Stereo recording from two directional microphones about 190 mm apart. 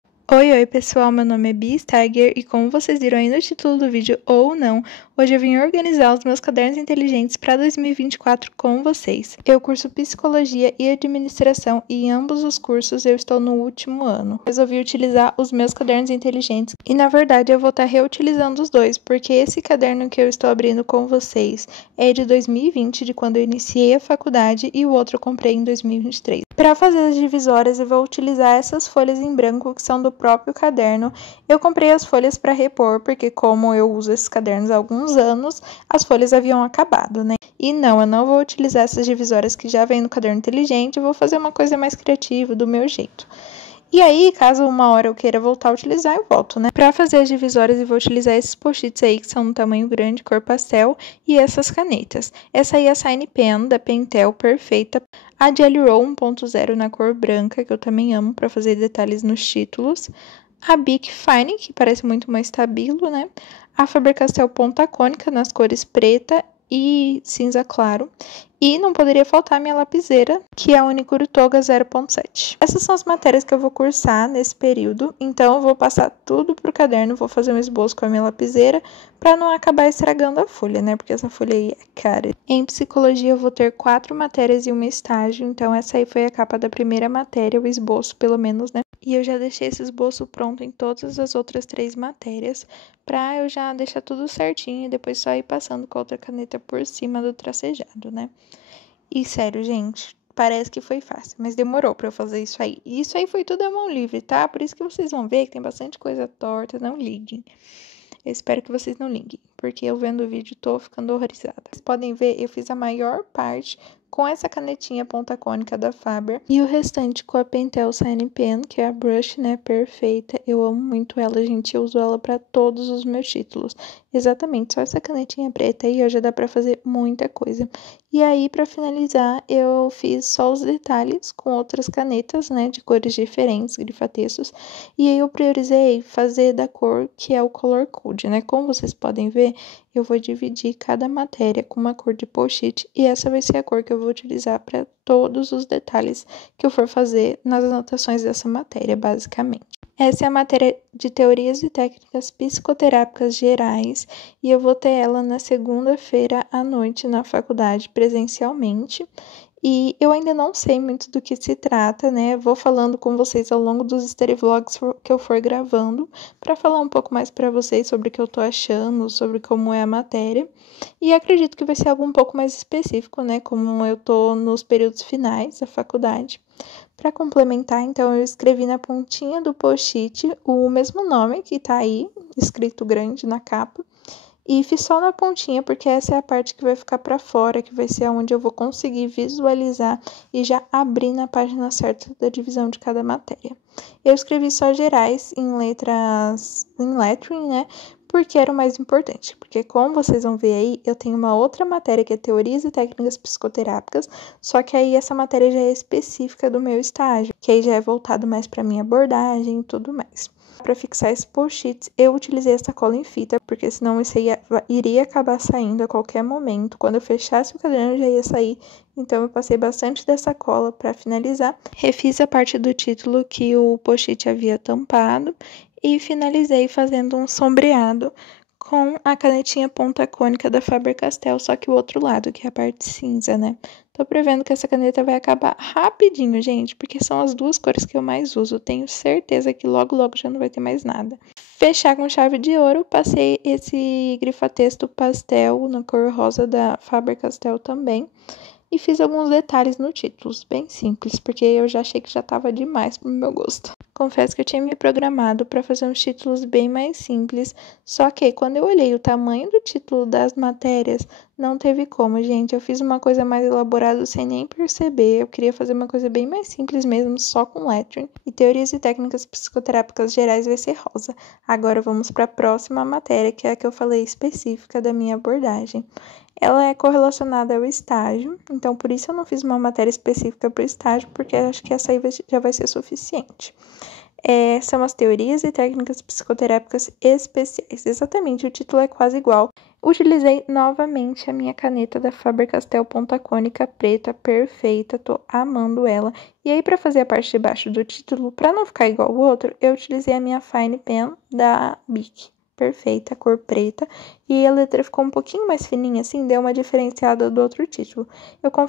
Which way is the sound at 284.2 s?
35° left (ahead or behind).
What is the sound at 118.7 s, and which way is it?
Speech, 40° left (ahead or behind).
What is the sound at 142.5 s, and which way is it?
Speech, 35° left (ahead or behind).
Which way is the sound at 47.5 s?
45° left (ahead or behind).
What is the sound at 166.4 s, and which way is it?
Speech, 40° left (ahead or behind).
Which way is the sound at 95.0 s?
35° left (ahead or behind).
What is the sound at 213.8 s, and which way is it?
Speech, 30° left (ahead or behind).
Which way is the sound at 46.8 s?
45° left (ahead or behind).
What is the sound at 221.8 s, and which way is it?
Speech, 45° left (ahead or behind).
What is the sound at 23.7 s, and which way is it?
Speech, 40° left (ahead or behind).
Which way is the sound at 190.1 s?
30° left (ahead or behind).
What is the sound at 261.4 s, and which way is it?
Speech, 35° left (ahead or behind).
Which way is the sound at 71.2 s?
40° left (ahead or behind).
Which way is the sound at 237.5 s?
45° left (ahead or behind).